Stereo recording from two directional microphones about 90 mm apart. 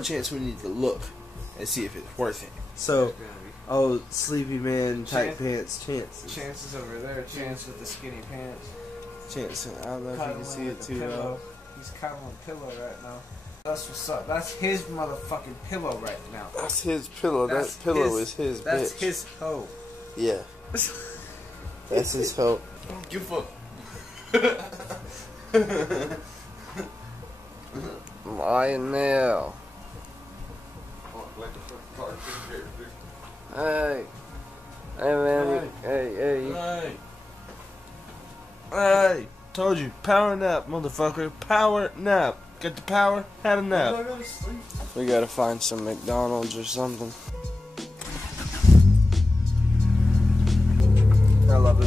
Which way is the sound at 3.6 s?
35° left (ahead or behind).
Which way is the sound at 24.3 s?
5° right (ahead or behind).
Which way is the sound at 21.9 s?
35° right (ahead or behind).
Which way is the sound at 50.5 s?
Centre (ahead or behind).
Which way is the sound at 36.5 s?
5° left (ahead or behind).